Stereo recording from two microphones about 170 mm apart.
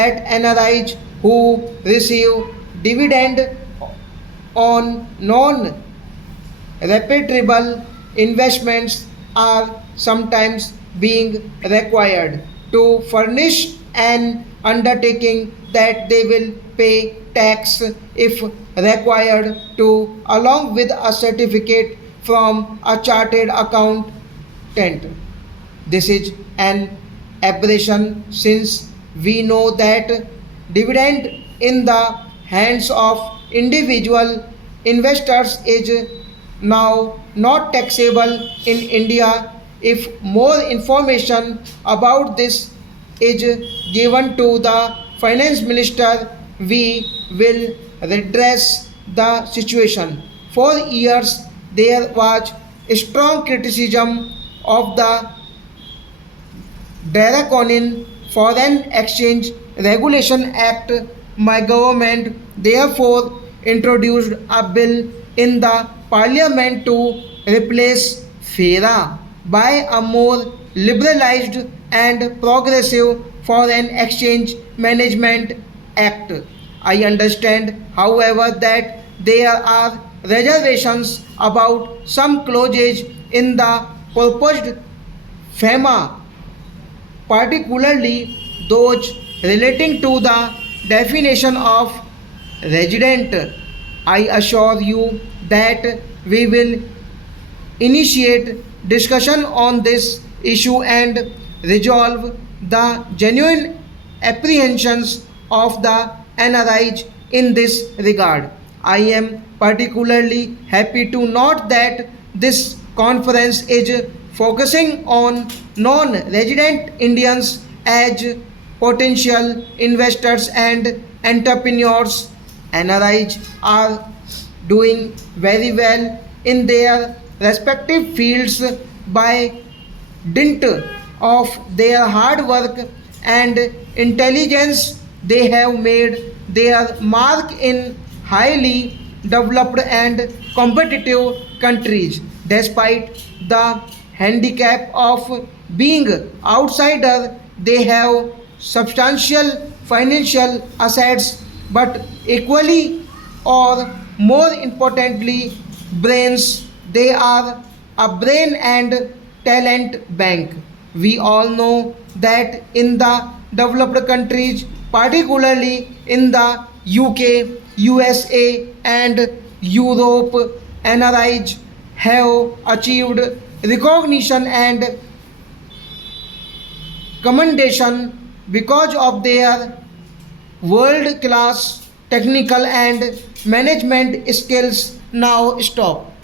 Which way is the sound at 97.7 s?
40° right (ahead or behind).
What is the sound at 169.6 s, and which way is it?
A woman's voice, 35° right (ahead or behind).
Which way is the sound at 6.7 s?
40° right (ahead or behind).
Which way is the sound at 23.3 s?
40° right (ahead or behind).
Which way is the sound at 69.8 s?
35° right (ahead or behind).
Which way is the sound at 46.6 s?
40° right (ahead or behind).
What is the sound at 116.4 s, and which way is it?
A man's voice, 40° right (ahead or behind).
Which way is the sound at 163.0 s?
45° right (ahead or behind).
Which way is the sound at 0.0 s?
40° right (ahead or behind).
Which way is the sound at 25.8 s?
40° right (ahead or behind).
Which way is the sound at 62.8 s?
30° right (ahead or behind).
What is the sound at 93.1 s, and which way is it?
A man's voice, 40° right (ahead or behind).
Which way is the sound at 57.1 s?
40° right (ahead or behind).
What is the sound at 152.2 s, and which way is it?
Speech, 40° right (ahead or behind).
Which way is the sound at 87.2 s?
35° right (ahead or behind).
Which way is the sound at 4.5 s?
35° right (ahead or behind).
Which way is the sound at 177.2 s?
40° right (ahead or behind).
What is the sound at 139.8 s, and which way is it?
Speech, 40° right (ahead or behind).